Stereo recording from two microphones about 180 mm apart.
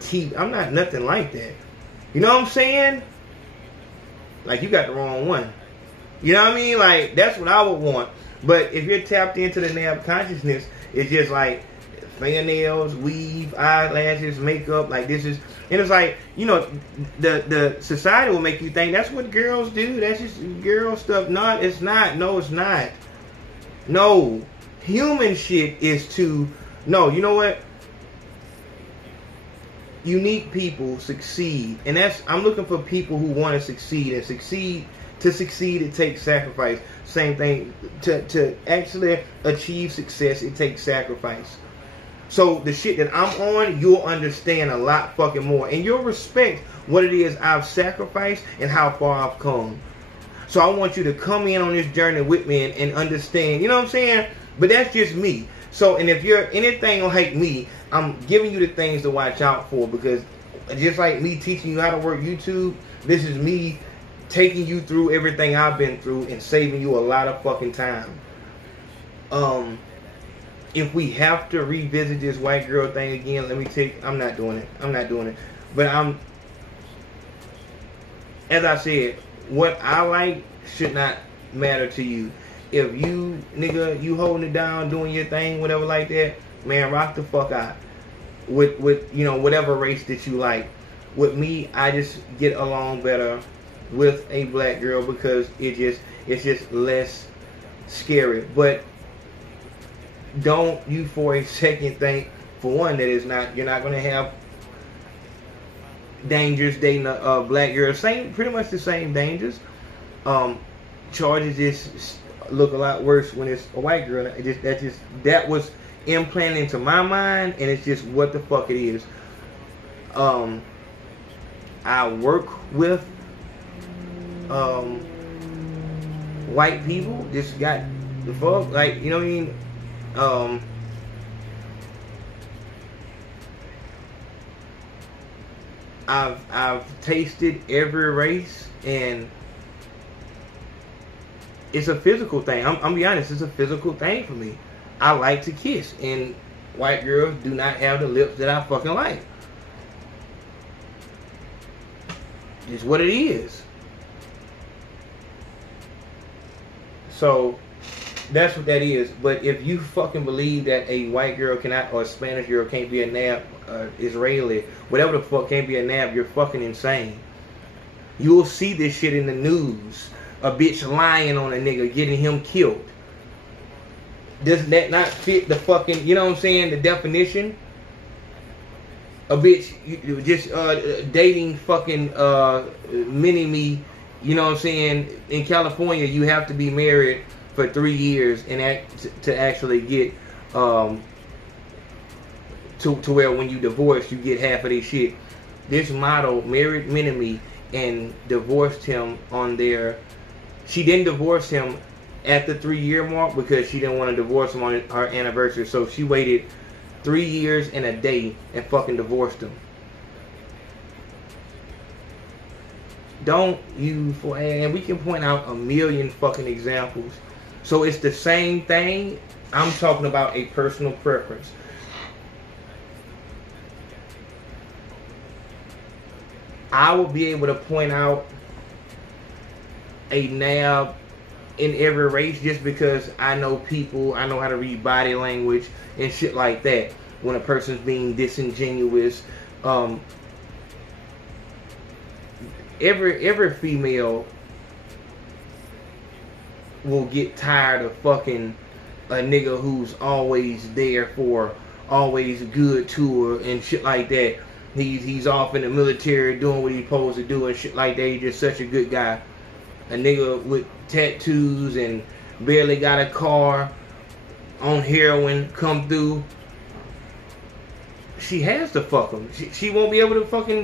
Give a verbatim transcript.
T. I'm not nothing like that. You know what I'm saying? Like, you got the wrong one. You know what I mean? Like, that's what I would want. But if you're tapped into the N A B consciousness, it's just like fingernails, weave, eyelashes, makeup. Like, this is, and it's like, you know, the the society will make you think that's what girls do. That's just girl stuff. No, it's not. No, it's not. No. Human shit is to, no, you know what? Unique people succeed. And that's, I'm looking for people who want to succeed. And succeed, to succeed, it takes sacrifice. Same thing. To, to actually achieve success, it takes sacrifice. So the shit that I'm on, you'll understand a lot fucking more. And you'll respect what it is I've sacrificed and how far I've come. So I want you to come in on this journey with me and, and understand. You know what I'm saying? But that's just me. So, and if you're anything like me, I'm giving you the things to watch out for, because just like me teaching you how to work YouTube, this is me taking you through everything I've been through and saving you a lot of fucking time. Um, if we have to revisit this white girl thing again, let me take, I'm not doing it. I'm not doing it. But I'm, as I said, what I like should not matter to you. If you, nigga, you holding it down, doing your thing, whatever like that, man, rock the fuck out. With, with, you know, whatever race that you like. With me, I just get along better with a black girl because it just, it's just less scary. But don't you for a second think, for one, that it's not, you're not going to have dangers dating a uh, black girl. Same, pretty much the same dangers. Um, charges just look a lot worse when it's a white girl. It just, that just, that was implanted into my mind, and it's just what the fuck it is. Um, I work with um, white people. Just got the fuck, like, you know what I mean? Um, I've I've tasted every race, and it's a physical thing. I'm, I'm gonna be honest, it's a physical thing for me. I like to kiss, and white girls do not have the lips that I fucking like. It's what it is. So that's what that is. But if you fucking believe that a white girl cannot, or a Spanish girl can't be a N A B, uh, Israeli, whatever the fuck can't be a N A B, you're fucking insane. You'll see this shit in the news. A bitch lying on a nigga, getting him killed. Does that not fit the fucking, you know what I'm saying, the definition? A bitch you, just uh, dating fucking uh, mini-me, you know what I'm saying? In California, you have to be married for three years and act, to actually get um, to, to where when you divorce, you get half of this shit. This model married mini-me and divorced him on their... She didn't divorce him at the three-year mark because she didn't want to divorce him on her anniversary. So she waited three years and a day and fucking divorced him. Don't you... For, and we can point out a million fucking examples. So it's the same thing. I'm talking about a personal preference. I will be able to point out a N A B in every race just because I know people, I know how to read body language and shit like that. When a person's being disingenuous, um, every every female will get tired of fucking a nigga who's always there for, always good to her and shit like that. He's he's off in the military doing what he's supposed to do and shit like that. He's just such a good guy. A nigga with tattoos and barely got a car, on heroin, come through. She has to fuck him. She, she won't be able to fucking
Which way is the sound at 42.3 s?
20° left (ahead or behind).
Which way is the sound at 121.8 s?
15° left (ahead or behind).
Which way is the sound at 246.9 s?
20° left (ahead or behind).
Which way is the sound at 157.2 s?
20° left (ahead or behind).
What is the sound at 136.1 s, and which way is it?
Speech, 20° left (ahead or behind).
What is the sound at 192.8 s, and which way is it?
Speech, 20° left (ahead or behind).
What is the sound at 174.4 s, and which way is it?
Speech, 25° left (ahead or behind).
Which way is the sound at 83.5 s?
20° left (ahead or behind).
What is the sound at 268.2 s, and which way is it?
Speech, 15° left (ahead or behind).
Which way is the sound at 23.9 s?
20° left (ahead or behind).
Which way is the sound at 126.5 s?
20° left (ahead or behind).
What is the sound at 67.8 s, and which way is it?
A man's voice, 15° left (ahead or behind).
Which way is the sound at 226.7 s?
20° left (ahead or behind).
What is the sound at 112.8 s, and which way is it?
Speech, 20° left (ahead or behind).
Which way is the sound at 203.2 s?
20° left (ahead or behind).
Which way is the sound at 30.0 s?
20° left (ahead or behind).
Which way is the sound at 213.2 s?
15° left (ahead or behind).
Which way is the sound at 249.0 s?
15° left (ahead or behind).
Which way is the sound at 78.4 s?
15° left (ahead or behind).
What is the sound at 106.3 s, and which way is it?
Speech, 20° left (ahead or behind).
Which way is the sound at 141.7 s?
15° left (ahead or behind).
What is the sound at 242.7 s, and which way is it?
Speech, 15° left (ahead or behind).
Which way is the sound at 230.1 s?
20° left (ahead or behind).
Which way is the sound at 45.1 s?
20° left (ahead or behind).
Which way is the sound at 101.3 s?
20° left (ahead or behind).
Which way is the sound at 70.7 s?
20° left (ahead or behind).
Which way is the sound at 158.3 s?
20° left (ahead or behind).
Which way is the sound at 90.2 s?
20° left (ahead or behind).